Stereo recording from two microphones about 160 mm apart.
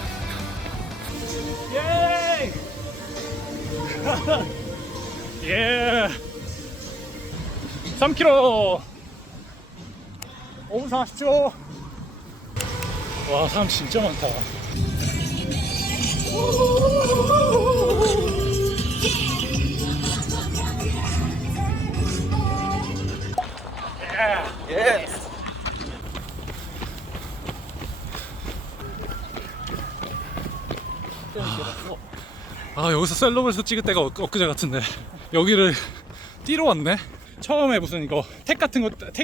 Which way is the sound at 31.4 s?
20° left (ahead or behind).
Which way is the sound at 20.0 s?
30° left (ahead or behind).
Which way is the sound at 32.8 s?
25° left (ahead or behind).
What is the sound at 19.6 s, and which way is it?
Music, 60° left (ahead or behind).